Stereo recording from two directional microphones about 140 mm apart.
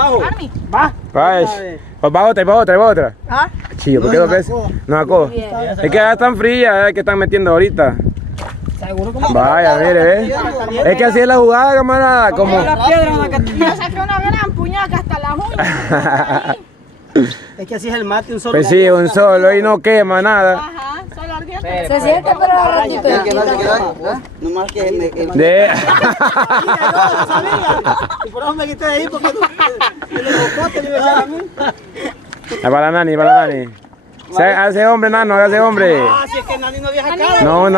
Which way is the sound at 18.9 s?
25° right (ahead or behind).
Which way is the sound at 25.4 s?
35° right (ahead or behind).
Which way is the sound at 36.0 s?
90° right.